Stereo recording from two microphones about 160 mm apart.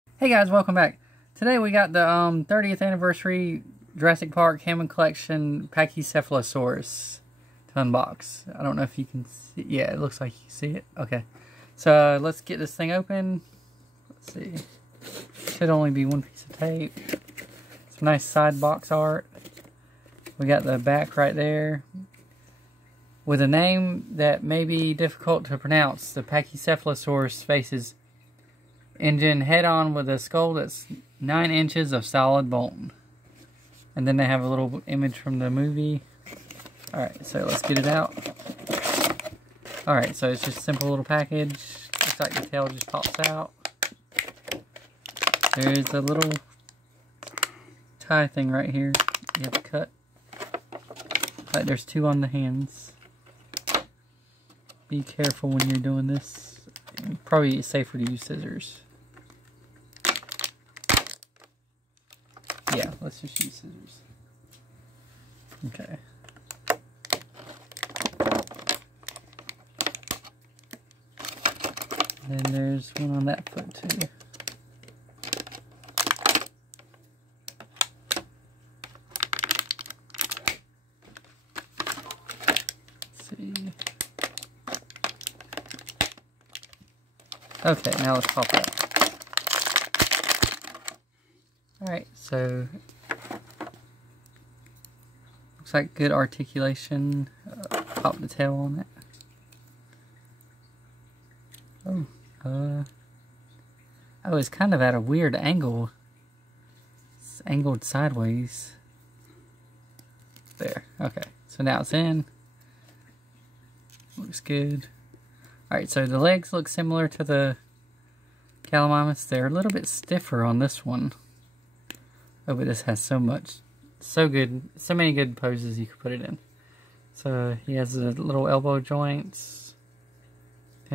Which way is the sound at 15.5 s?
Centre (ahead or behind).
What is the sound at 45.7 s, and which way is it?
Speech, 10° right (ahead or behind).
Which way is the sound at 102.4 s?
5° right (ahead or behind).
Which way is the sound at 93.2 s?
15° right (ahead or behind).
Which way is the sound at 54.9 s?
5° right (ahead or behind).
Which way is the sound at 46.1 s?
30° right (ahead or behind).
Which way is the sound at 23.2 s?
15° right (ahead or behind).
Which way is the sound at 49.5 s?
10° right (ahead or behind).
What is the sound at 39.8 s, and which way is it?
Speech, 5° right (ahead or behind).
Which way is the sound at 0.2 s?
5° right (ahead or behind).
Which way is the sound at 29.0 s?
20° right (ahead or behind).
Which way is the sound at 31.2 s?
5° right (ahead or behind).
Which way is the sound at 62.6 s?
15° right (ahead or behind).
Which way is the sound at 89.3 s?
15° right (ahead or behind).